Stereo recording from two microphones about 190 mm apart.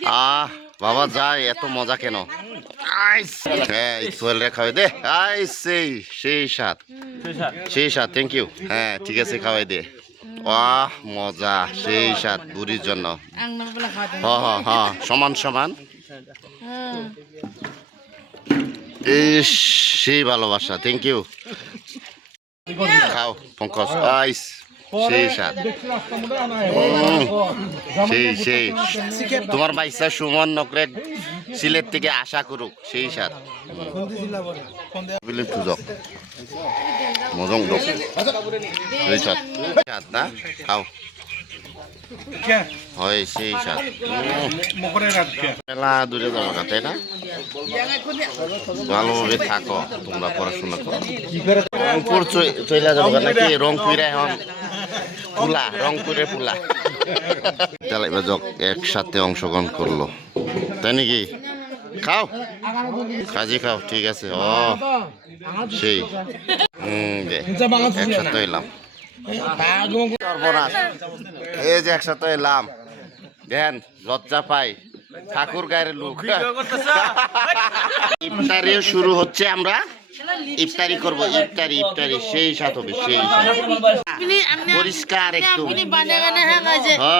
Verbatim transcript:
আহ বাবা যায় এত মজা কেন হ্যাঁ সোহেল রে খাওয়াই দে আই সেই সেই সাত সেই সাত থ্যাংক ইউ হ্যাঁ ঠিক আছে খাওয়াই দে আহ মজা সেই সাত বুড়ির জন্য হ্যাঁ হ্যাঁ হ্যাঁ সমান সমান ইস সেই ভালোবাসা থ্যাংক ইউ খাও পঙ্কজ আইস সেই সাত সেই সেই তোমার বাইসা সুমন নকরে সিলেট থেকে আশা করুক সেই সাত মজং ডক সেই সাত সাত না খাও হয় সেই সাত মেলা দূরে যাবো না তাই না ভালোভাবে থাকো তোমরা পড়াশোনা করো রংপুর চলে যাবো নাকি রংপুরে এখন পুলা রংপুরে পুলা তেলাইবাজক একসাথে অংশগ্রহণ করলো তাই নাকি খাও কাজে খাও ঠিক আছে ও সেই হম একসাথে এলাম এই যে একসাথে এলাম দেন লজ্জা পাই ঠাকুর গায়ের লোক ইফতারি শুরু হচ্ছে আমরা ইফতারি করবো ইফতারি ইফতারি সেই সাথে হবে সেই পরিষ্কার একদম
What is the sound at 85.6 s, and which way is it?
Speech, 40° left (ahead or behind).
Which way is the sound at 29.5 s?
Centre (ahead or behind).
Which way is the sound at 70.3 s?
15° right (ahead or behind).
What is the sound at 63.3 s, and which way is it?
Speech, 5° right (ahead or behind).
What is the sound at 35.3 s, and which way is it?
Speech, 10° right (ahead or behind).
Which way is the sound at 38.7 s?
10° right (ahead or behind).